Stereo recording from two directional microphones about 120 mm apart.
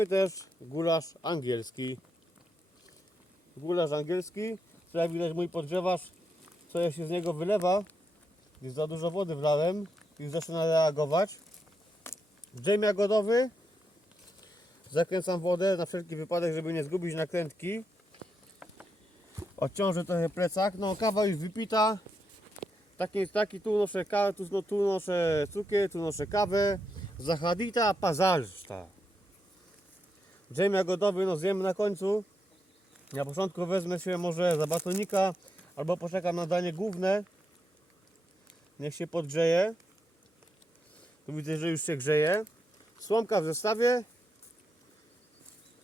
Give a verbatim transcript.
Też gulasz angielski. Gulasz angielski. Tutaj widać mój podgrzewacz, co się z niego wylewa. Jest za dużo wody wlałem i zaczyna reagować. Dżem jagodowy. Zakręcam wodę na wszelki wypadek, żeby nie zgubić nakrętki. Odciążę trochę plecak. No, kawa już wypita. Taki jest taki, tu noszę kawę, tu, no, tu noszę cukier, tu noszę kawę. Zachadita, pazalszta. Dżem jagodowy, no zjem na końcu. Na początku wezmę się może za batonika, albo poczekam na danie główne. Niech się podgrzeje. Tu widzę, że już się grzeje. Słomka w zestawie.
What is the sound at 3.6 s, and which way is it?
Speech, 30° left (ahead or behind).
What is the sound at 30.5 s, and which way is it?
Speech, 20° left (ahead or behind).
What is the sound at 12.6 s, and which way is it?
A man's voice, 35° left (ahead or behind).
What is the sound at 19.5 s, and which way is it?
Speech, 25° left (ahead or behind).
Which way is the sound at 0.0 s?
25° left (ahead or behind).